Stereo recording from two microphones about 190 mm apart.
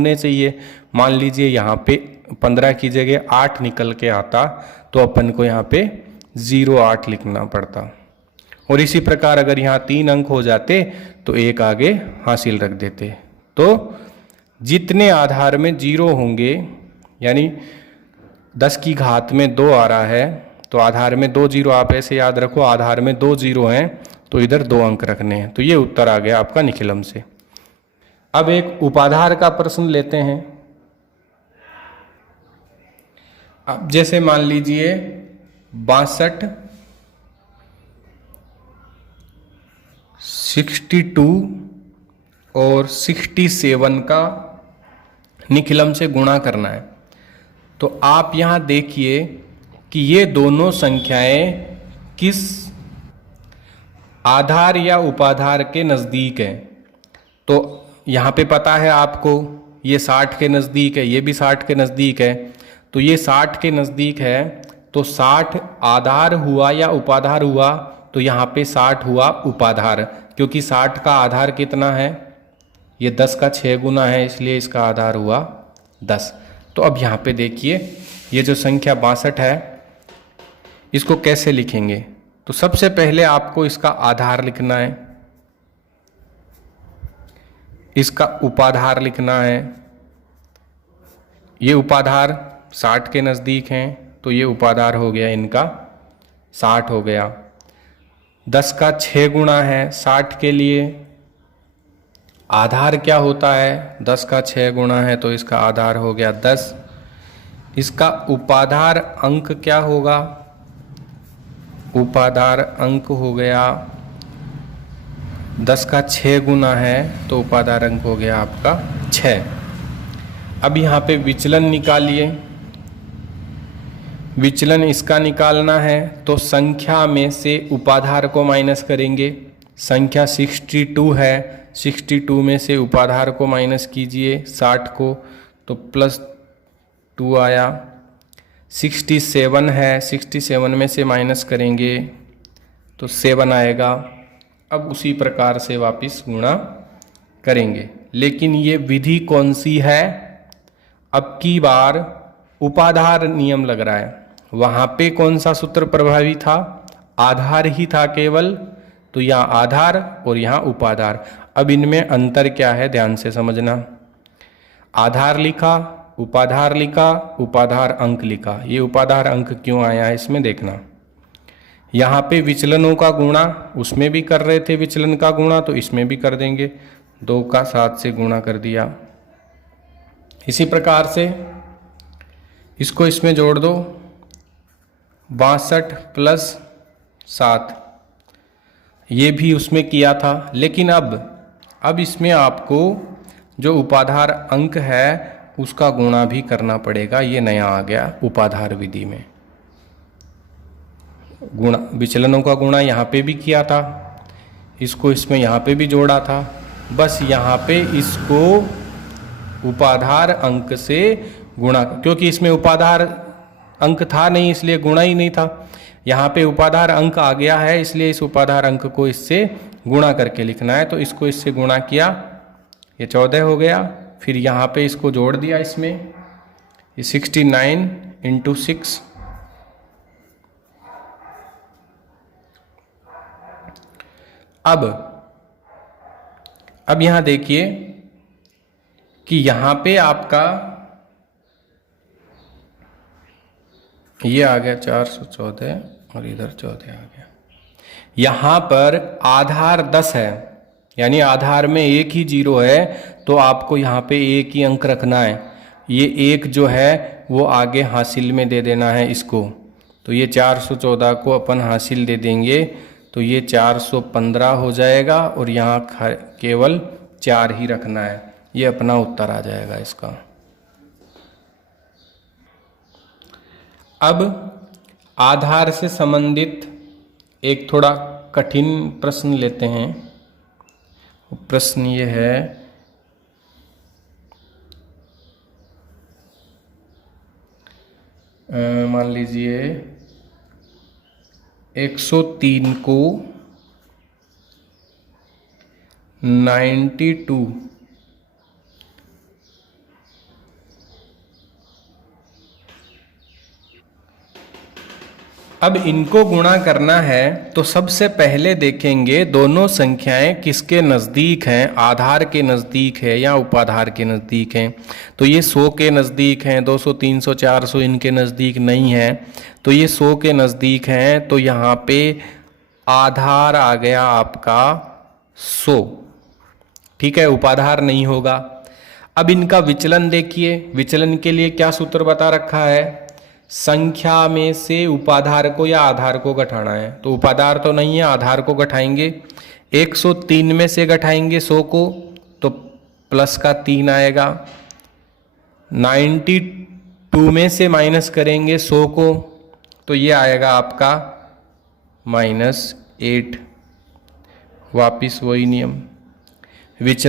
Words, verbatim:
होने चाहिए। मान लीजिए यहाँ पे पंद्रह की जगह आठ निकल के आता तो अपन को यहाँ पे ज़ीरो आठ लिखना पड़ता। और इसी प्रकार अगर यहाँ तीन अंक हो जाते तो एक आगे हासिल रख देते। तो जितने आधार में जीरो होंगे, यानी दस की घात में दो आ रहा है तो आधार में दो जीरो, आप ऐसे याद रखो, आधार में दो जीरो हैं तो इधर दो अंक रखने हैं। तो ये उत्तर आ गया आपका निखिलम से। अब एक उपाधार का प्रश्न लेते हैं। अब जैसे मान लीजिए बासठ सिक्सटी टू और सिक्सटी सेवन का निखिलम से गुणा करना है। तो आप यहाँ देखिए कि ये दोनों संख्याएं किस आधार या उपाधार के नज़दीक हैं। तो यहाँ पे पता है आपको ये साठ के नज़दीक है, ये भी साठ के नज़दीक है। तो ये साठ के नज़दीक है तो साठ आधार हुआ या उपाधार हुआ, तो यहाँ पे साठ हुआ उपाधार, क्योंकि साठ का आधार कितना है, ये दस का छः गुना है, इसलिए इसका आधार हुआ दस। तो अब यहाँ पे देखिए ये जो संख्या बासठ है इसको कैसे लिखेंगे। तो सबसे पहले आपको इसका आधार लिखना है, इसका उपाधार लिखना है। ये उपाधार साठ के नज़दीक हैं तो ये उपाधार हो गया इनका साठ हो गया। दस का छः गुणा है साठ के लिए, आधार क्या होता है, दस का छः गुणा है तो इसका आधार हो गया दस। इसका उपाधार अंक क्या होगा, उपाधार अंक हो गया दस का छः गुना है तो उपाधार अंक हो गया आपका छः। अब यहाँ पे विचलन निकालिए। विचलन इसका निकालना है तो संख्या में से उपाधार को माइनस करेंगे। संख्या सिक्सटी टू है, सिक्सटी टू में से उपाधार को माइनस कीजिए साठ को, तो प्लस टू आया। सिक्सटी सेवन है, सिक्सटी सेवन में से माइनस करेंगे तो सेवन आएगा। अब उसी प्रकार से वापस गुणा करेंगे, लेकिन ये विधि कौन सी है, अब की बार उपाधार नियम लग रहा है। वहाँ पे कौन सा सूत्र प्रभावी था, आधार ही था केवल, तो यहाँ आधार और यहाँ उपाधार। अब इनमें अंतर क्या है ध्यान से समझना। आधार लिखा, उपाधार लिखा, उपाधार अंक लिखा। ये उपाधार अंक क्यों आया है इसमें देखना। यहाँ पे विचलनों का गुणा, उसमें भी कर रहे थे विचलन का गुणा, तो इसमें भी कर देंगे। दो का सात से गुणा कर दिया। इसी प्रकार से इसको इसमें जोड़ दो, बासठ प्लस सात, ये भी उसमें किया था। लेकिन अब अब इसमें आपको जो उपाधार अंक है उसका गुणा भी करना पड़ेगा। ये नया आ गया उपाधार विधि में, गुणा विचलनों का गुणा यहाँ पे भी किया था, इसको इसमें यहाँ पे भी जोड़ा था। बस यहाँ पे इसको उपाधार अंक से गुणा, क्योंकि इसमें उपाधार अंक था नहीं इसलिए गुणा ही नहीं था। यहाँ पे उपाधार अंक आ गया है इसलिए इस उपाधार अंक को इससे गुणा करके लिखना है। तो इसको इससे गुणा किया, ये चौदह हो गया। फिर यहाँ पे इसको जोड़ दिया इसमें, ये सिक्सटी नाइन इंटू सिक्स, अब अब यहाँ देखिए कि यहाँ पे आपका ये आ गया चार सौ चौदह और इधर चौदह आ गया। यहाँ पर आधार दस है, यानी आधार में एक ही जीरो है, तो आपको यहाँ पे एक ही अंक रखना है। ये एक जो है वो आगे हासिल में दे देना है इसको। तो ये चार सौ चौदह को अपन हासिल दे देंगे तो ये चार सौ पंद्रह हो जाएगा और यहाँ केवल चार ही रखना है। ये अपना उत्तर आ जाएगा इसका। अब आधार से संबंधित एक थोड़ा कठिन प्रश्न लेते हैं। प्रश्न ये है, मान लीजिए एक सौ तीन को बानवे अब इनको गुणा करना है तो सबसे पहले देखेंगे दोनों संख्याएं किसके नज़दीक हैं, आधार के नज़दीक है या उपाधार के नज़दीक हैं। तो ये सौ के नज़दीक हैं, दो सौ, तीन सौ, चार सौ इनके नज़दीक नहीं है। तो ये सौ के नज़दीक हैं, तो यहाँ पे आधार आ गया आपका सौ, ठीक है, उपाधार नहीं होगा। अब इनका विचलन देखिए, विचलन के लिए क्या सूत्र बता रखा है, संख्या में से उपाधार को या आधार को घटाना है। तो उपाधार तो नहीं है, आधार को घटाएंगे। एक सौ तीन में से घटाएंगे सौ को तो प्लस का तीन आएगा। बानवे में से माइनस करेंगे सौ को तो ये आएगा आपका माइनस एट। वापिस वही नियम, विचलन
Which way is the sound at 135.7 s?
55° right (ahead or behind).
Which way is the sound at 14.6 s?
50° right (ahead or behind).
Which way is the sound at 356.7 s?
50° right (ahead or behind).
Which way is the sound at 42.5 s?
60° right (ahead or behind).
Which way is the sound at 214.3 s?
45° right (ahead or behind).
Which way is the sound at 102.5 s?
35° right (ahead or behind).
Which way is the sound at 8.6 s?
55° right (ahead or behind).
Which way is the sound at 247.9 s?
40° right (ahead or behind).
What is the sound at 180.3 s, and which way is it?
A man's voice, 35° right (ahead or behind).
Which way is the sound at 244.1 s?
50° right (ahead or behind).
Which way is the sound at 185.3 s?
55° right (ahead or behind).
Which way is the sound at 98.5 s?
45° right (ahead or behind).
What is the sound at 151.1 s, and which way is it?
A man's voice, 40° right (ahead or behind).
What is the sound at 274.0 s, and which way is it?
A man's voice, 40° right (ahead or behind).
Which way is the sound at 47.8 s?
55° right (ahead or behind).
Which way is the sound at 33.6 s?
35° right (ahead or behind).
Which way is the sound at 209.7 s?
45° right (ahead or behind).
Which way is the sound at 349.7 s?
55° right (ahead or behind).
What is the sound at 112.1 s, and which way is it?
A man's voice, 55° right (ahead or behind).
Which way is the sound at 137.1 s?
55° right (ahead or behind).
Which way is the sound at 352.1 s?
60° right (ahead or behind).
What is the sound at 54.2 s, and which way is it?
Speech, 35° right (ahead or behind).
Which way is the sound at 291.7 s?
50° right (ahead or behind).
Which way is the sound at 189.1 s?
50° right (ahead or behind).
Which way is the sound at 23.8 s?
50° right (ahead or behind).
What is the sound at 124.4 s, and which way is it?
A man's voice, 45° right (ahead or behind).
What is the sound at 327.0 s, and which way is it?
A man's voice, 50° right (ahead or behind).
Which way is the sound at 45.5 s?
45° right (ahead or behind).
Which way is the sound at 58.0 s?
45° right (ahead or behind).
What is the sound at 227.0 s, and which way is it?
A man's voice, 50° right (ahead or behind).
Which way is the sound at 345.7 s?
45° right (ahead or behind).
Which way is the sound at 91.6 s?
60° right (ahead or behind).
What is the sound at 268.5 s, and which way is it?
Speech, 45° right (ahead or behind).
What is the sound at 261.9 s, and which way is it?
Speech, 40° right (ahead or behind).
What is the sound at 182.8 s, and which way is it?
Speech, 55° right (ahead or behind).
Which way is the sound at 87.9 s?
60° right (ahead or behind).